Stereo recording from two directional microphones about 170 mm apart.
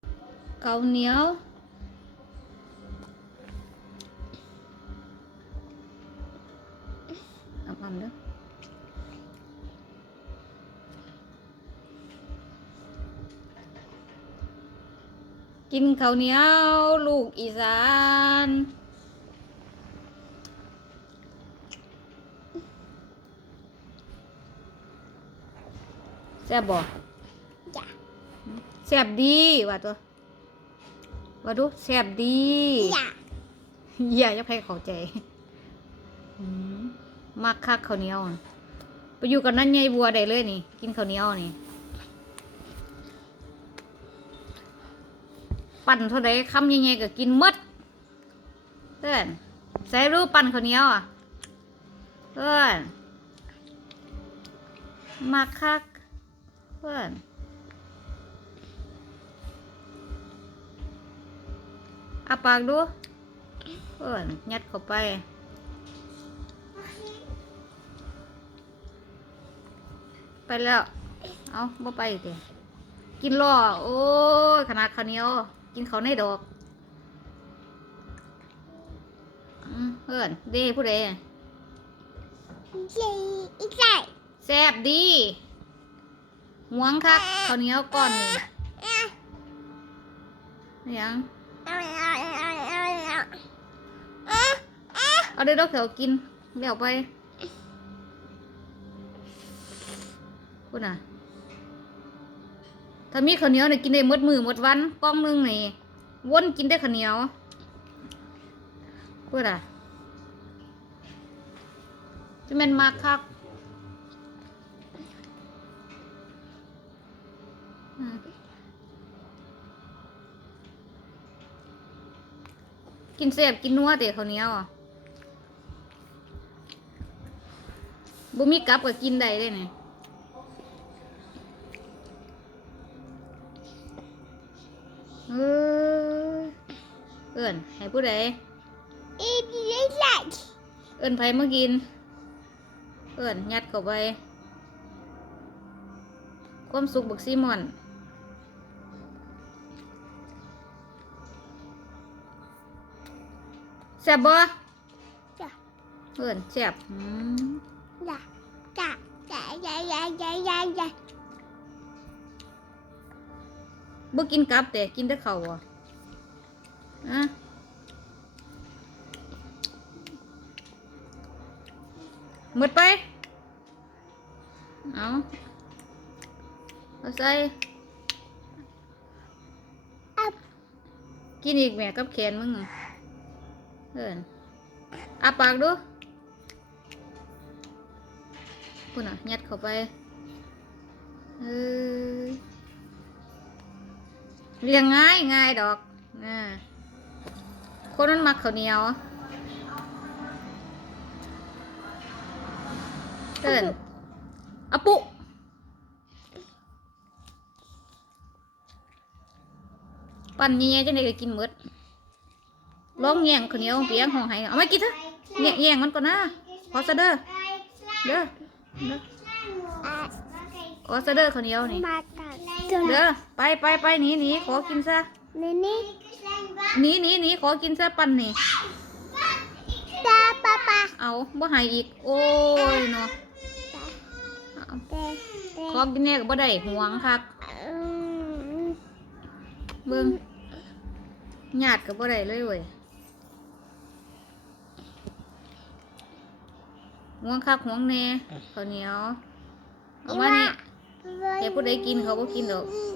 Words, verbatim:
Kaunia apa andaกินข้าวเหนียวลูกอีสานแซ่บบ่จ้ะแซ่บดีว่าตัวว่าดูแซ่บดีอย่าอย่าจะให้เข้าใจมักคักข้าวเหนียวไปอยู่กับนั่นยายบัวได้เลยนี่กินข้าวเหนียวนี่ปั่นเท่าไรคำยังไงก็กินมดเพื่อนใส่รู้ปั่นข้าวเหนียวอ่ะเพื่อนมักคักเพื่อนอาปากดูเพื่อนยัดเข้าไปไปแล้วเอาบ่ไปเดี๋ยวกินล่อโอ้ยขนาดข้าวเหนียวกินเขาในดอกเพื่อนเด้ผู้ใดอีกใจแซ่บดีหวงคักข้าวเหนียวก่อนนี่ยังเอาได้ดอกเขียวกินเดี๋ยวไปพูดน่ะถ้ามีข้าวเหนียวเนี่ยกินได้หมดมือหมดวันกล้องนึงนี่วนกินได้ข้าวเหนียวพูดน่ะจะเป็นมากคักกินเสียบกินนัวแต่ข้าวเหนียวอ่ะบุมีกับก็กินได้ได้ไงเออเอิ้นให้ผู้ใดเอิ้นเอิ้นไผมากินเอิ้นยัดเข้าไปความสุขบักซีมอนแซ่บบ่จ้ะเอิ้นแซ่บอืมจ้ะจ้ะจ้ะจ้ะจ้ะจ้ะจ้ะจ้ะบ่กินกับแต่กินแต่ข้าวอ่ะอะหมดไปเอาเอาใส่กินอีกแม่กับแขนมึงเอิ้นอาปากดูพุ่นน่ะยัดเข้าไปเออเรียงง่ายง่ายดอกนะคนนั้นมักข้าวเหนียวเอิ้นอะปุปั่นยังไงจังได๋ก็กินหมดลองแย่งข้าวเหนียวเปียกห้องให้เอามากินเถอะแย่งแย่งมันก่อนนะขอซะเด้อเด้อขอซะเด้อข้าวเหนียวนี่เด้อไปไปไปหนีหนีขอกินซะหนีหนีหนีหนีหนีขอกินซะปั่นนี่ป้าป้าป้าเอาบ่ให้อีกโอ้ยเนาะขอกินแน่ก็บ่ได้หวงคักเบิ่งญาติก็บ่ได้เลยเว้ยหวงคักหวงแน่ข้าวเหนียวเอามานี่แต่ผู้ใดกินเขาก็กินดอก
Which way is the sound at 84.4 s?
20° left (ahead or behind).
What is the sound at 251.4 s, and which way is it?
A woman's voice, 20° left (ahead or behind).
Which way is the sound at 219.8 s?
10° right (ahead or behind).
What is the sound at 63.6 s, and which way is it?
Music, centre (ahead or behind).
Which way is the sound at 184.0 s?
20° left (ahead or behind).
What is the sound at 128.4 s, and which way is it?
A woman's voice, 20° left (ahead or behind).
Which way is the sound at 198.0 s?
20° left (ahead or behind).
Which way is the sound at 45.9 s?
15° left (ahead or behind).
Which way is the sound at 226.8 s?
15° left (ahead or behind).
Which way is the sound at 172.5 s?
20° left (ahead or behind).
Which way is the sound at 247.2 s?
25° left (ahead or behind).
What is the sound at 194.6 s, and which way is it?
Speech, 20° left (ahead or behind).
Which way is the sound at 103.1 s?
20° left (ahead or behind).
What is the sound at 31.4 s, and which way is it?
Speech, 15° left (ahead or behind).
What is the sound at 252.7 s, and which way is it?
Speech, 5° left (ahead or behind).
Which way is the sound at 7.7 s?
30° left (ahead or behind).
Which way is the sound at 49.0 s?
10° left (ahead or behind).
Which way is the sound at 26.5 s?
25° left (ahead or behind).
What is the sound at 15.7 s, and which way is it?
A child's voice, 30° left (ahead or behind).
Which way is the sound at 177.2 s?
20° left (ahead or behind).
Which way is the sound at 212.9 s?
20° left (ahead or behind).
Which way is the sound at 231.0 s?
15° left (ahead or behind).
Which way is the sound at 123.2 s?
20° left (ahead or behind).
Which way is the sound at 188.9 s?
20° left (ahead or behind).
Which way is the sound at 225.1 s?
5° right (ahead or behind).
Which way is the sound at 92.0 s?
5° left (ahead or behind).